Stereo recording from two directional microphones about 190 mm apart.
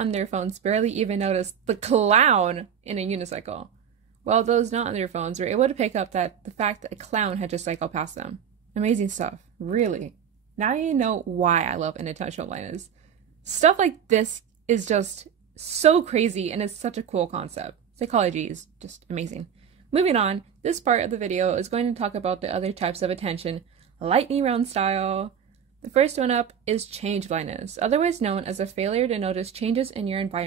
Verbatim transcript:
on their phones barely even noticed the clown in a unicycle, while those not on their phones were able to pick up that the fact that a clown had just cycled past them. Amazing stuff, really. Now you know why I love unintentional blindness. Stuff like this is just so crazy, and it's such a cool concept. Psychology is just amazing. Moving on, this part of the video is going to talk about the other types of attention, lightning round style. The first one up is change blindness, otherwise known as a failure to notice changes in your environment.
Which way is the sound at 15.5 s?
35° right (ahead or behind).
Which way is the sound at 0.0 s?
35° right (ahead or behind).